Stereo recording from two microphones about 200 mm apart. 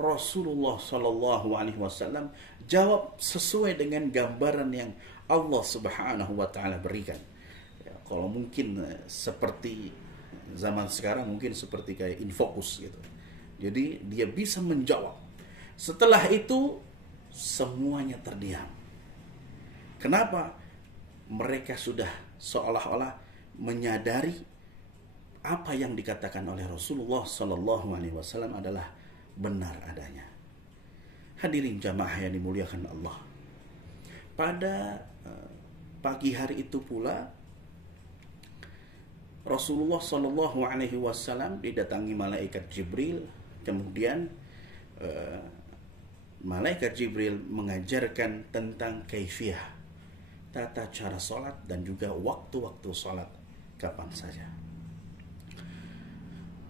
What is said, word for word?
Rasulullah Sallallahu Alaihi Wasallam jawab sesuai dengan gambaran yang Allah Subhanahu Wa Taala berikan. Ya, kalau mungkin seperti zaman sekarang, mungkin seperti kayak infocus gitu. Jadi dia bisa menjawab. Setelah itu semuanya terdiam. Kenapa? Mereka sudah seolah-olah menyadari apa yang dikatakan oleh Rasulullah Sallallahu Alaihi Wasallam adalah benar adanya. Hadirin jamaah yang dimuliakan Allah. Pada uh, pagi hari itu pula Rasulullah Sallallahu Alaihi Wasallam didatangi malaikat Jibril. Kemudian uh, malaikat Jibril mengajarkan tentang kaifiyah, tata cara sholat dan juga waktu-waktu sholat kapan saja.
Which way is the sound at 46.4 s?
55° right (ahead or behind).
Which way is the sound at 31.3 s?
55° right (ahead or behind).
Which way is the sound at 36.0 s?
55° right (ahead or behind).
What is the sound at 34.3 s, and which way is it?
Speech, 55° right (ahead or behind).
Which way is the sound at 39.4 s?
55° right (ahead or behind).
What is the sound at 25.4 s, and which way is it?
Speech, 55° right (ahead or behind).